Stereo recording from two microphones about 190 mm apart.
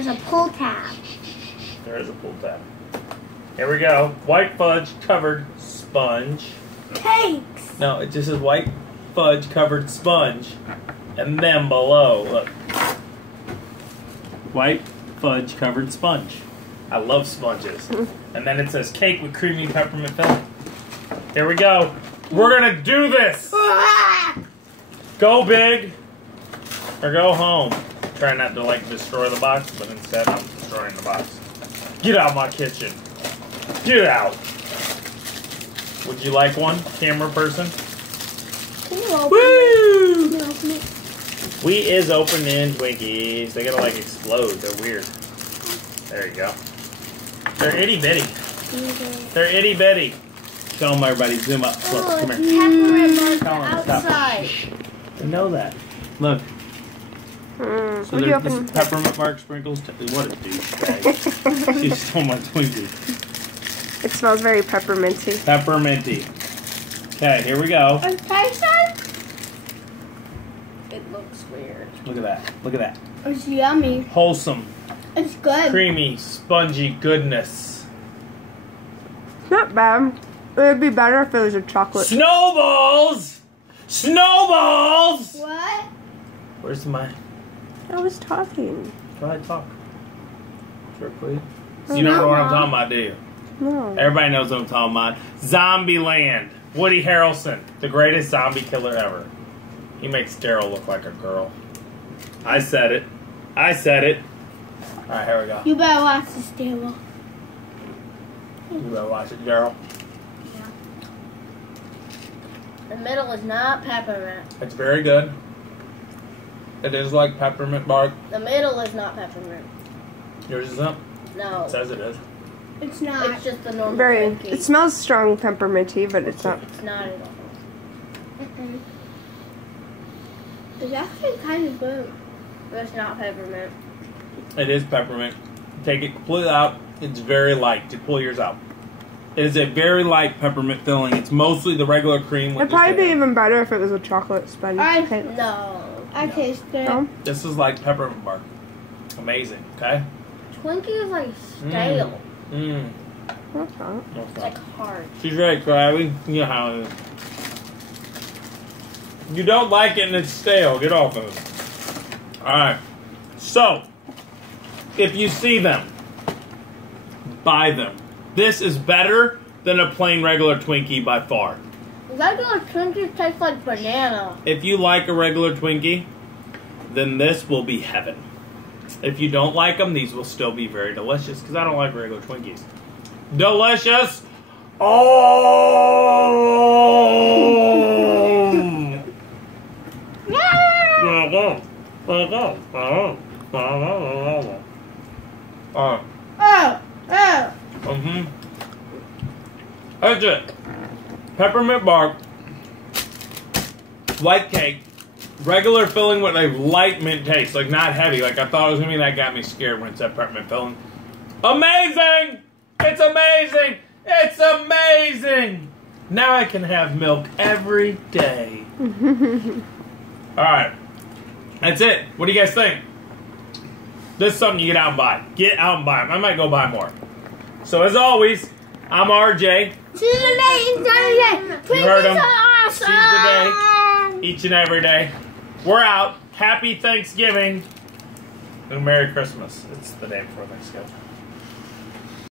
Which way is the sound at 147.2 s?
15° left (ahead or behind).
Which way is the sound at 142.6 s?
20° right (ahead or behind).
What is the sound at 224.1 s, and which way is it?
A man's voice, 15° left (ahead or behind).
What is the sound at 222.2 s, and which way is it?
A man's voice, 15° left (ahead or behind).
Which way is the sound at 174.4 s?
10° left (ahead or behind).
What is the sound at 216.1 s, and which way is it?
Speech, 20° left (ahead or behind).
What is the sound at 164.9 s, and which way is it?
Speech, 10° left (ahead or behind).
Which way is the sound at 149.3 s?
15° left (ahead or behind).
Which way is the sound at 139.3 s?
15° left (ahead or behind).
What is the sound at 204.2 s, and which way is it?
Speech, 10° left (ahead or behind).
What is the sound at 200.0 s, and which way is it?
Speech, 15° left (ahead or behind).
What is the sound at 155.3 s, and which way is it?
Speech, 10° left (ahead or behind).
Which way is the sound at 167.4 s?
10° left (ahead or behind).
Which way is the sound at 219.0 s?
15° right (ahead or behind).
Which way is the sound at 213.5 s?
20° left (ahead or behind).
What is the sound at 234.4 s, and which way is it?
A man's voice, 15° left (ahead or behind).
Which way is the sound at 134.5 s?
15° left (ahead or behind).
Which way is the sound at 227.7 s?
15° left (ahead or behind).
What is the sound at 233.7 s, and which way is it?
Cat, 5° right (ahead or behind).